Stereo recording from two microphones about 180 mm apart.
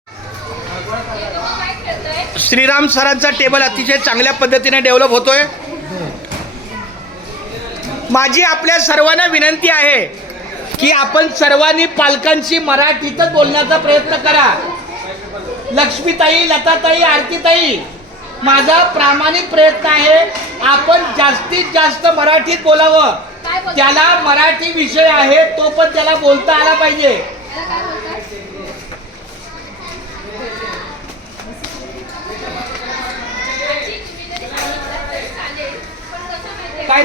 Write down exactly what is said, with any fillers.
श्रीराम सरांचा टेबल अतिशय चांगल्या पद्धतीने डेव्हलप होतोय. माझी आपल्या सर्वांना विनंती आहे की आपण सर्वांनी पालकांशी मराठीतच बोलण्याचा प्रयत्न करा. लक्ष्मीताई, लताताई, आरतीताई, माझा प्रामाणिक प्रयत्न आहे आपण जास्तीत जास्त मराठीत बोलावं. त्याला मराठी विषय आहे तो पण त्याला बोलता आला पाहिजे.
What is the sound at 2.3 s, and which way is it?
A man's voice, 10° left (ahead or behind).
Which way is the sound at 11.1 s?
20° left (ahead or behind).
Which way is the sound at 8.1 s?
15° left (ahead or behind).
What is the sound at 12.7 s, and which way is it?
Speech, 20° right (ahead or behind).